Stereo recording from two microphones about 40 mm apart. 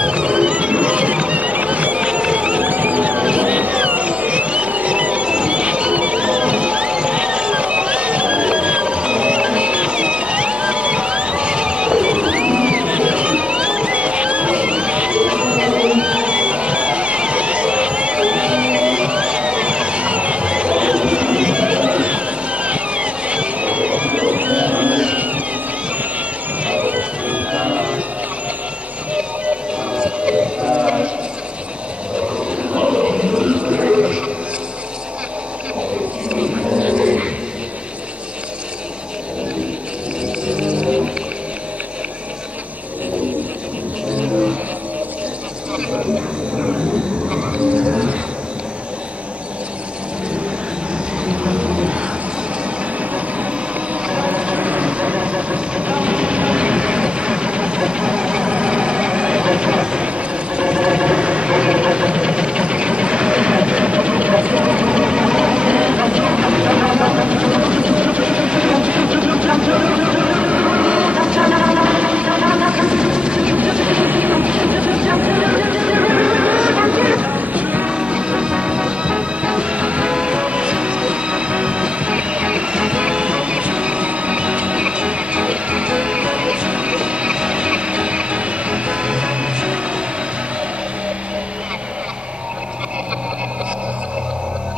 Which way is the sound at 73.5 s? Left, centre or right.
Right.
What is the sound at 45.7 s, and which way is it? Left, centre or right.
Vehicle, right.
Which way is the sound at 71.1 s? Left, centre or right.
Right.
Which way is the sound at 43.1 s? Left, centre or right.
Right.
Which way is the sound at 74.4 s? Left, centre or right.
Right.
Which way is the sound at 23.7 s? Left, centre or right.
Right.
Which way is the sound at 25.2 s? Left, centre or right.
Right.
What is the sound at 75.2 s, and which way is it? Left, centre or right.
Chatter, right.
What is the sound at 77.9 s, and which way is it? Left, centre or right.
Music, right.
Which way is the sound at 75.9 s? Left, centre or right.
Right.